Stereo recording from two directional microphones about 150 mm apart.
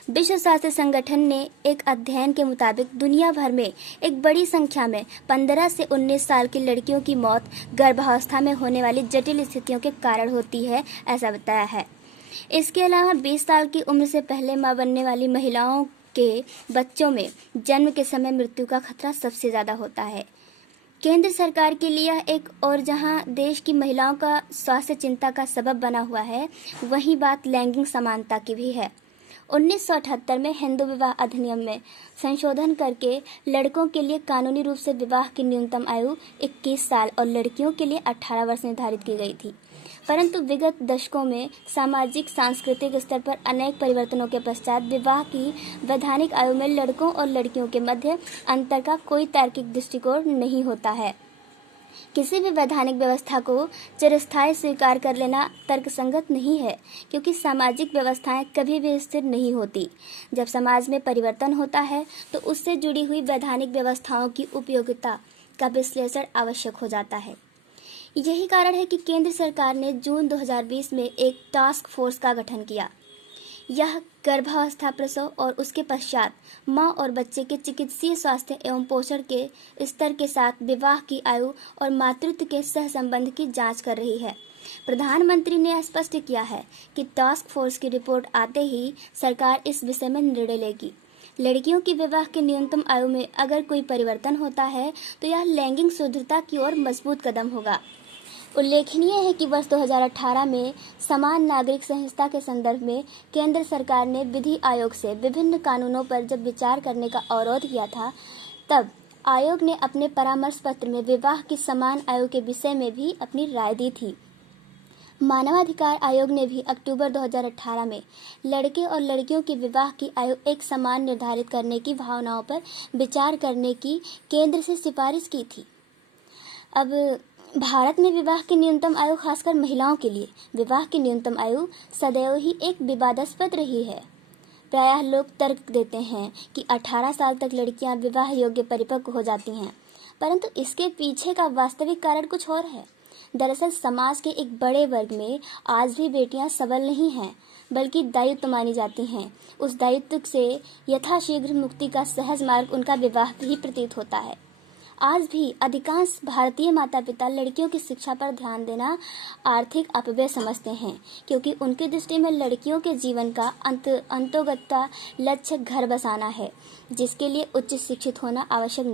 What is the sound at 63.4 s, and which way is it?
A woman's voice, 45° right (ahead or behind).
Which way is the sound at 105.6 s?
25° right (ahead or behind).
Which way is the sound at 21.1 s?
50° right (ahead or behind).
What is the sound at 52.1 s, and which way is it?
A woman's voice, 40° right (ahead or behind).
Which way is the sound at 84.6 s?
45° right (ahead or behind).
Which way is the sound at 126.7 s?
30° right (ahead or behind).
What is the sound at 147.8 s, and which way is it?
A woman's voice, 35° right (ahead or behind).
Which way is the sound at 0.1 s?
45° right (ahead or behind).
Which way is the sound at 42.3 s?
40° right (ahead or behind).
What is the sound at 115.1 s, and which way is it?
A woman's voice, 30° right (ahead or behind).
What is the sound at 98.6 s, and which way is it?
A woman's voice, 30° right (ahead or behind).